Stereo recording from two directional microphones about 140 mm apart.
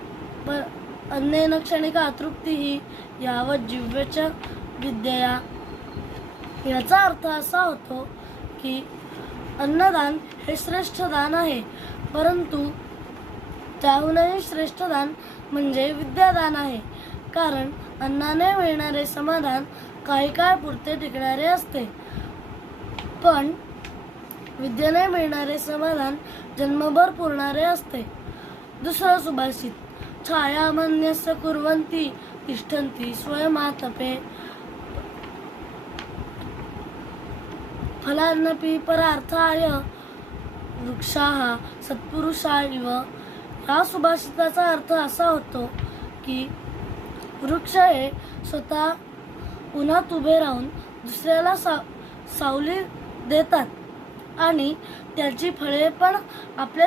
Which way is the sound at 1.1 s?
15° left (ahead or behind).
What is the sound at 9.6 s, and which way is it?
A woman's voice, 15° left (ahead or behind).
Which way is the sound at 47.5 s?
15° left (ahead or behind).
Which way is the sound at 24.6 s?
15° left (ahead or behind).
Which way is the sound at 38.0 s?
15° left (ahead or behind).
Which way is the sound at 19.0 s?
15° left (ahead or behind).